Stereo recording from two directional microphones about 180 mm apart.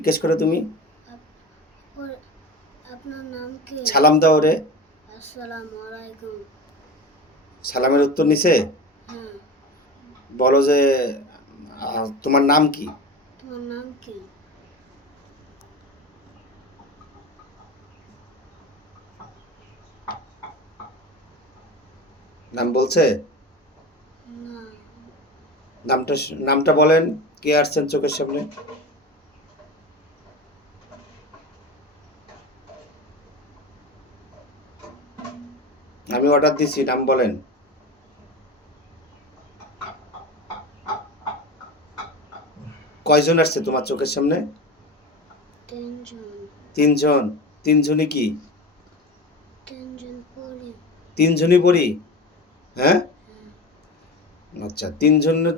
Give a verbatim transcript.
জিজ্ঞেস করো তুমি। আপনার নাম কি? সালাম দাও রে। আসসালামু আলাইকুম। সালামের উত্তর নিছে? হ্যাঁ। বলো যে তোমার নাম কি? তোমার নাম কি? নাম বলছে না। নামটা নামটা বলেন। কে আসছেন চোখের সামনে? আমি অর্ডার দিছি, নাম বলেন। কয়জন আসছে তোমার চোখের সামনে? তিনজন। তিনজন? তিনজনই কি? তিনজন পড়ি। তিনজনই পড়ি? হ্যাঁ, আচ্ছা। তিনজনের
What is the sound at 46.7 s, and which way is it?
Speech, 65° left (ahead or behind).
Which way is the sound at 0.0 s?
55° left (ahead or behind).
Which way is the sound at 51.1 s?
65° left (ahead or behind).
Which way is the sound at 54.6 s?
65° left (ahead or behind).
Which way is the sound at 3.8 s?
60° left (ahead or behind).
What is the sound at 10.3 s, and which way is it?
Speech, 55° left (ahead or behind).